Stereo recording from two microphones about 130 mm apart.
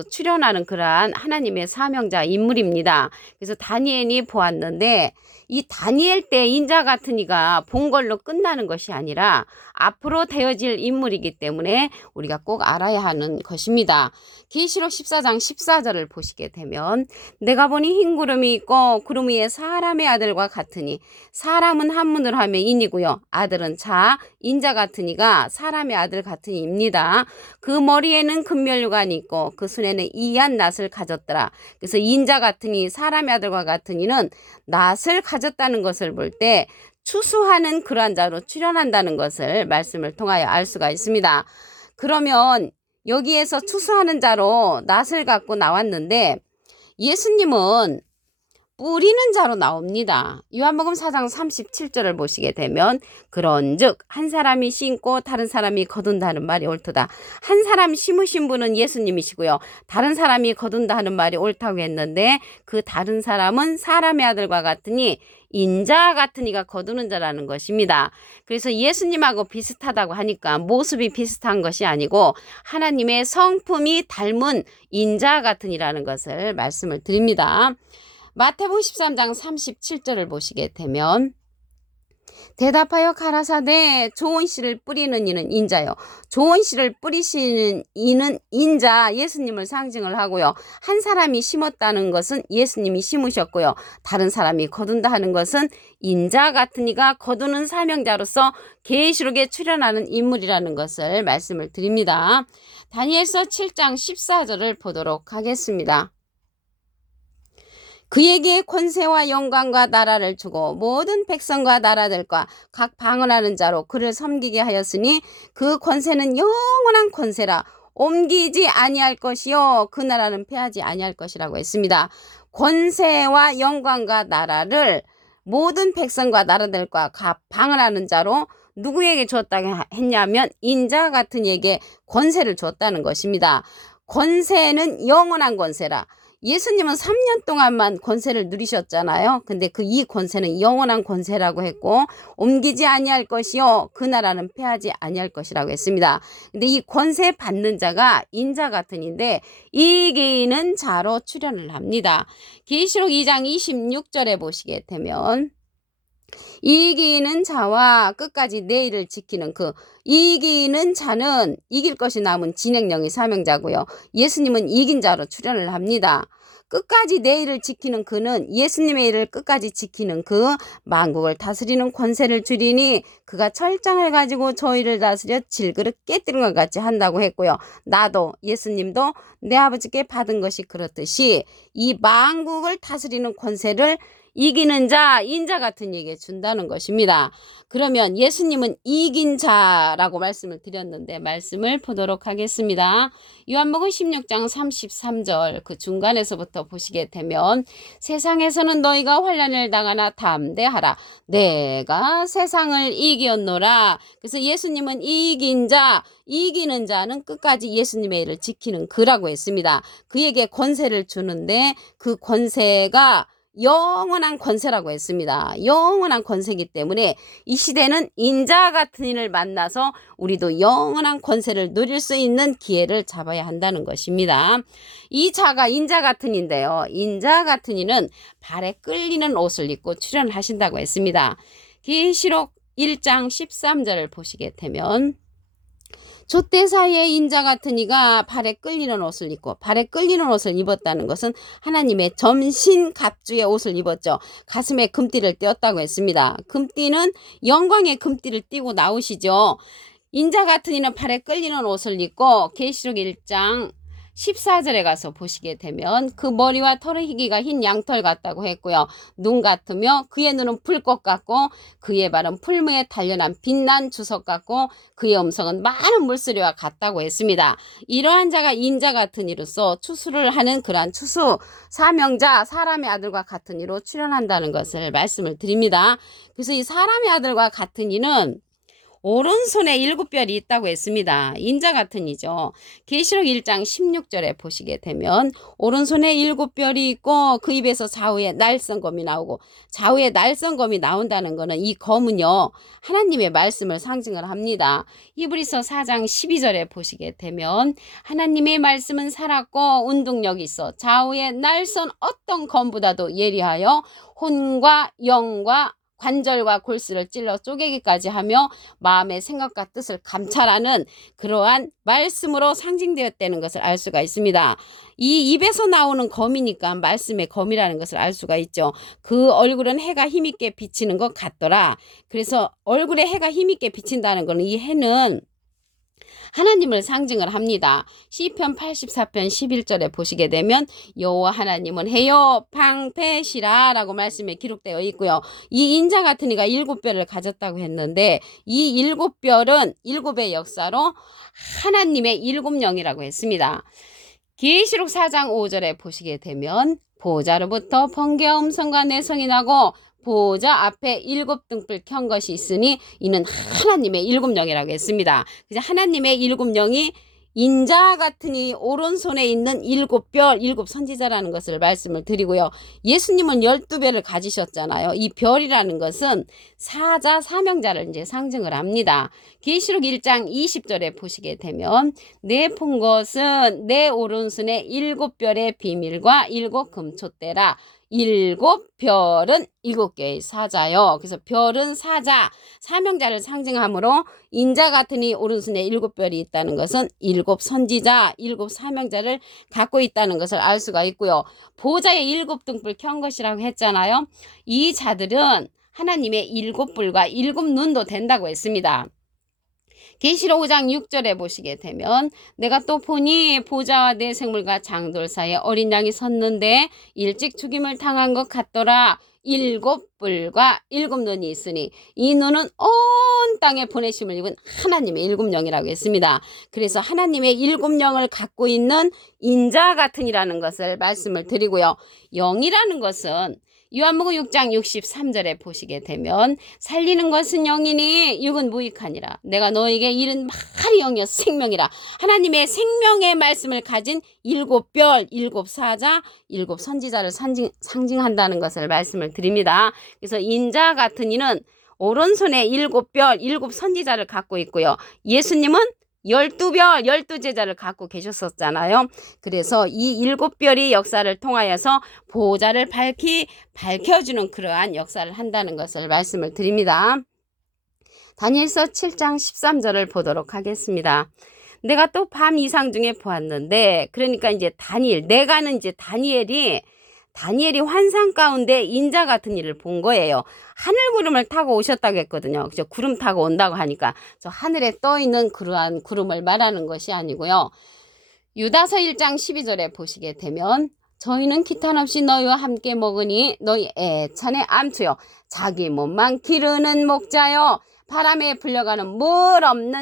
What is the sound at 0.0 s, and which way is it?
A woman's voice, 10° left (ahead or behind).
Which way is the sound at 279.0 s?
55° left (ahead or behind).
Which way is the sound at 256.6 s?
35° left (ahead or behind).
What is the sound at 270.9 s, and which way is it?
A woman's voice, 20° left (ahead or behind).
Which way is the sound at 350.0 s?
35° left (ahead or behind).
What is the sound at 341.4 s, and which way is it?
A woman's voice, 50° left (ahead or behind).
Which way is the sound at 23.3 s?
20° left (ahead or behind).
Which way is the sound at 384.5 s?
30° left (ahead or behind).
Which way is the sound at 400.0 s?
50° left (ahead or behind).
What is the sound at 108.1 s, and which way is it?
A woman's voice, 35° left (ahead or behind).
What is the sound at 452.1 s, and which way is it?
A woman's voice, 40° left (ahead or behind).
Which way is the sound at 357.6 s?
30° left (ahead or behind).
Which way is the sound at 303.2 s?
40° left (ahead or behind).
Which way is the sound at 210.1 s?
30° left (ahead or behind).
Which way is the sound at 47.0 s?
25° left (ahead or behind).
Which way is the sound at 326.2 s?
45° left (ahead or behind).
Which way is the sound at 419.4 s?
15° left (ahead or behind).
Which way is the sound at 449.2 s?
25° left (ahead or behind).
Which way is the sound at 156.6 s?
25° left (ahead or behind).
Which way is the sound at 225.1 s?
35° left (ahead or behind).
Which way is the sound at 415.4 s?
45° left (ahead or behind).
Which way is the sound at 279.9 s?
55° left (ahead or behind).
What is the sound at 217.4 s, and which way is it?
A woman's voice, 20° left (ahead or behind).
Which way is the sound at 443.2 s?
10° left (ahead or behind).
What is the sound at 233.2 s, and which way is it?
A woman's voice, 45° left (ahead or behind).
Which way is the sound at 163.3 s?
25° left (ahead or behind).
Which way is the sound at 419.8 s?
15° left (ahead or behind).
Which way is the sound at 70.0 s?
10° left (ahead or behind).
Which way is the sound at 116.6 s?
20° left (ahead or behind).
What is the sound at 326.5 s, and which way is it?
A woman's voice, 45° left (ahead or behind).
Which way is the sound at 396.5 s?
45° left (ahead or behind).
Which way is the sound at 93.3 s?
20° left (ahead or behind).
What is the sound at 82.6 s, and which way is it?
Speech, 25° left (ahead or behind).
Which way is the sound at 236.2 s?
30° left (ahead or behind).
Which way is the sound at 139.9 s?
25° left (ahead or behind).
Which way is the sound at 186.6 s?
30° left (ahead or behind).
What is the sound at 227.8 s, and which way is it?
Speech, 40° left (ahead or behind).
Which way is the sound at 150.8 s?
30° left (ahead or behind).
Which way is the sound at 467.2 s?
15° left (ahead or behind).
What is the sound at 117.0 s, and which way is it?
A woman's voice, 25° left (ahead or behind).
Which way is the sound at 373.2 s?
45° left (ahead or behind).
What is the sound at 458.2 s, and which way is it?
Speech, 25° left (ahead or behind).